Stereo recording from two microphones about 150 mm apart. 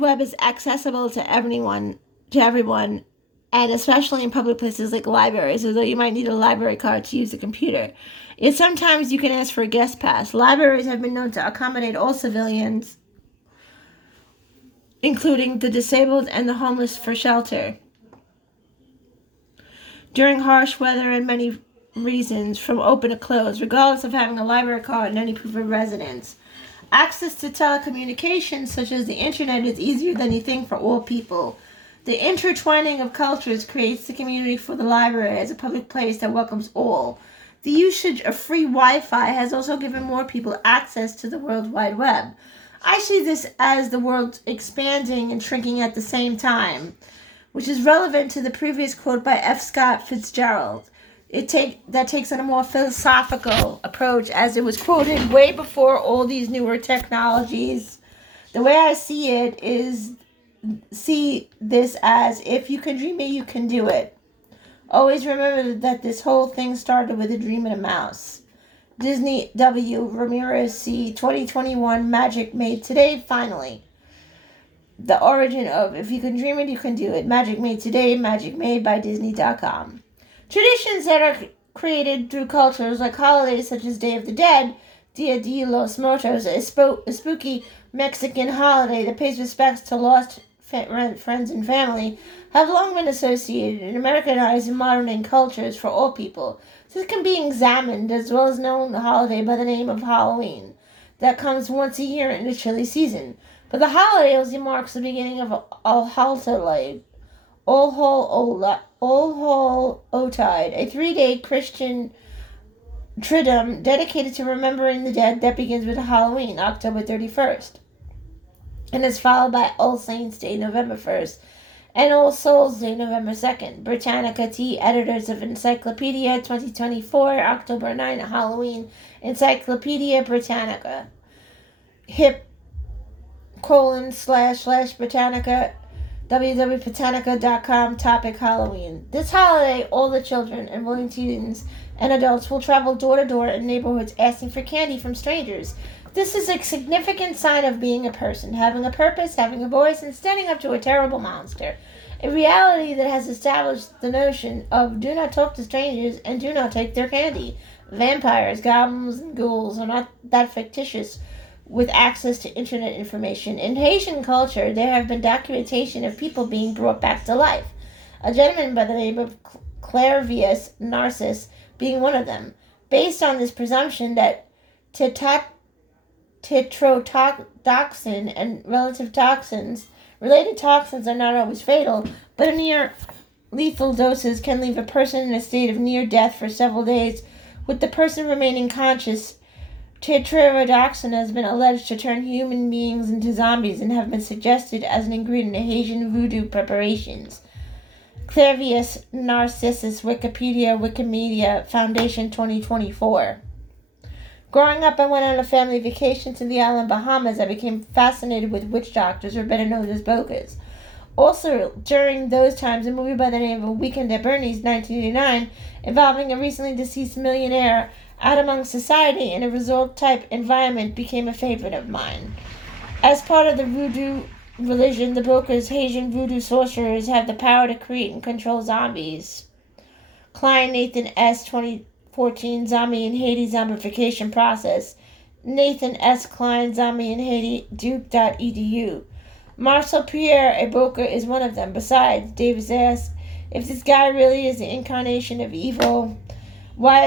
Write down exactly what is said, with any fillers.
web is accessible to everyone, to everyone, and especially in public places like libraries, although you might need a library card to use the computer. Yet sometimes you can ask for a guest pass. Libraries have been known to accommodate all civilians, including the disabled and the homeless, for shelter during harsh weather and many reasons, from open to close, regardless of having a library card and any proof of residence. Access to telecommunications, such as the internet, is easier than you think for all people. The intertwining of cultures creates the community for the library as a public place that welcomes all. The usage of free Wi-Fi has also given more people access to the World Wide Web. I see this as the world expanding and shrinking at the same time, which is relevant to the previous quote by F. Scott Fitzgerald. It take that takes on a more philosophical approach, as it was quoted way before all these newer technologies. The way I see it is see this as, if you can dream it, you can do it. Always remember that this whole thing started with a dream and a mouse. Disney W. Ramirez C. twenty twenty-one Magic Made Today, finally. The origin of If You Can Dream It, You Can Do It. Magic Made Today, Magic Made by Disney dot com. Traditions that are created through cultures like holidays such as Day of the Dead, Dia de los Muertos, a, spo- a spooky Mexican holiday that pays respects to lost fa- friends and family, have long been associated and Americanized in modern-day cultures for all people. This can be examined, as well as known holiday by the name of Halloween, that comes once a year in the chilly season. But the holiday also marks the beginning of All Hallows, All Hall Otide, a three-day Christian triduum dedicated to remembering the dead that begins with Halloween, October thirty-first, and is followed by All Saints' Day, November first, and All Souls' Day, November second. Britannica T. Editors of Encyclopedia, twenty twenty-four, October ninth, Halloween, Encyclopedia Britannica. Hip, colon, slash, slash, Britannica, w w w dot britannica dot com, topic Halloween. This holiday, all the children and willing teens and adults will travel door to door in neighborhoods asking for candy from strangers. This is a significant sign of being a person, having a purpose, having a voice, and standing up to a terrible monster. A reality that has established the notion of do not talk to strangers and do not take their candy. Vampires, goblins, and ghouls are not that fictitious with access to internet information. In Haitian culture, there have been documentation of people being brought back to life. A gentleman by the name of Clairvius Narcissus being one of them. Based on this presumption that tetot- tetrodotoxin and relative toxins, related toxins are not always fatal, but in near lethal doses can leave a person in a state of near death for several days, with the person remaining conscious. Tetrodotoxin has been alleged to turn human beings into zombies and have been suggested as an ingredient in Haitian voodoo preparations. Clairvius Narcissus, Wikipedia, Wikimedia Foundation, twenty twenty-four. Growing up, I went on a family vacation to the island Bahamas. I became fascinated with witch doctors, or better known as bogas. Also, during those times, a movie by the name of Weekend at Bernie's, nineteen eighty-nine, involving a recently deceased millionaire out among society in a resort-type environment, became a favorite of mine. As part of the voodoo religion, the bogas, Haitian voodoo sorcerers, have the power to create and control zombies. Klein, Nathan S., twenty fourteen, Zombie in Haiti Zombification Process. Nathan S. Klein, Zombie in Haiti, duke dot e d u. Marcel Pierre, a boca, is one of them. Besides, Davis asks, if this guy really is the incarnation of evil, why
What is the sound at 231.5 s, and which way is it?
Speech, 50° left (ahead or behind).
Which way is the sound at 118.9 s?
25° left (ahead or behind).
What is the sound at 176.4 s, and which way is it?
Speech, 30° left (ahead or behind).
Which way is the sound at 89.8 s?
25° left (ahead or behind).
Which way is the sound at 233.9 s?
55° left (ahead or behind).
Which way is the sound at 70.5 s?
20° left (ahead or behind).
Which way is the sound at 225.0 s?
45° left (ahead or behind).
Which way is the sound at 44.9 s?
20° left (ahead or behind).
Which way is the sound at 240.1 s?
75° left (ahead or behind).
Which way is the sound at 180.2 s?
30° left (ahead or behind).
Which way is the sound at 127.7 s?
40° left (ahead or behind).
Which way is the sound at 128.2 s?
25° left (ahead or behind).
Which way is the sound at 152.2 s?
30° left (ahead or behind).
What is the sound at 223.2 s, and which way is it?
Speech, 45° left (ahead or behind).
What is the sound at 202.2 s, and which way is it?
Speech, 30° left (ahead or behind).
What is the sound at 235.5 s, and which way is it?
A woman's voice, 75° left (ahead or behind).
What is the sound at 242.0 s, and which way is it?
A woman's voice, 75° left (ahead or behind).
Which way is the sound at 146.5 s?
35° left (ahead or behind).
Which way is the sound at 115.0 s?
25° left (ahead or behind).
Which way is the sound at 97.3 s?
25° left (ahead or behind).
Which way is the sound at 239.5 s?
50° left (ahead or behind).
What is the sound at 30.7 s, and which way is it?
Speech, 20° left (ahead or behind).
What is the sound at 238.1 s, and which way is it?
Speech, 45° left (ahead or behind).